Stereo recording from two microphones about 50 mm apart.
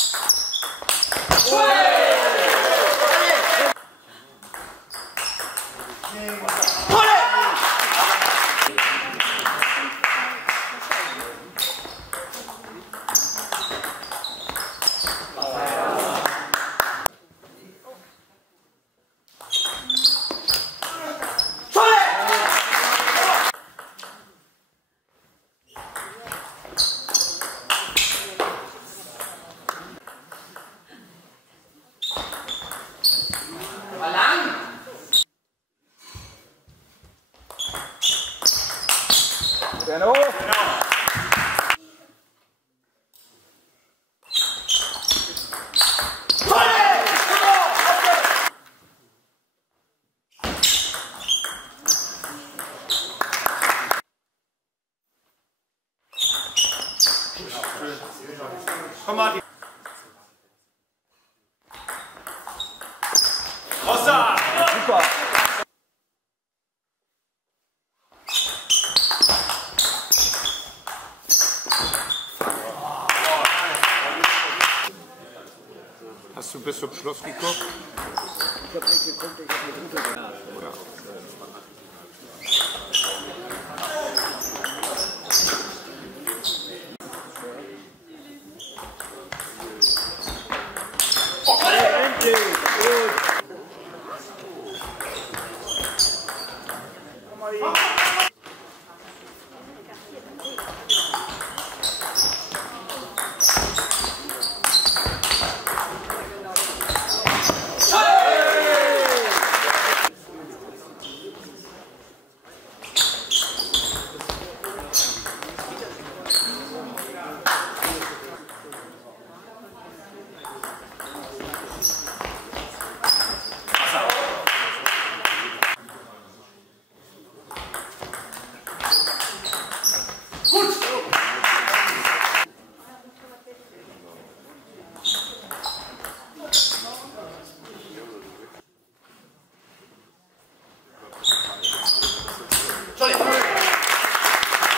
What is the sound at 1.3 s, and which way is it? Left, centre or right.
Basketball bounce, left.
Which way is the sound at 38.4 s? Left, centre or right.
Centre.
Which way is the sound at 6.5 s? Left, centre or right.
Centre.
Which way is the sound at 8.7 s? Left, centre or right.
Left.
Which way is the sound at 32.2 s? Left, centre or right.
Centre.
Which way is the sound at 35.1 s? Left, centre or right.
Left.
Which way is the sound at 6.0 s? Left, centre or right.
Centre.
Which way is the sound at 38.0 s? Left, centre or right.
Centre.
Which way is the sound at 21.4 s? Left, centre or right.
Centre.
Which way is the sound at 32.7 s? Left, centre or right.
Centre.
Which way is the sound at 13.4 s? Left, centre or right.
Centre.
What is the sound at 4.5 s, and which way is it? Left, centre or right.
Ping, left.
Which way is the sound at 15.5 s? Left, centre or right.
Centre.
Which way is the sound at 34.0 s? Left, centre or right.
Left.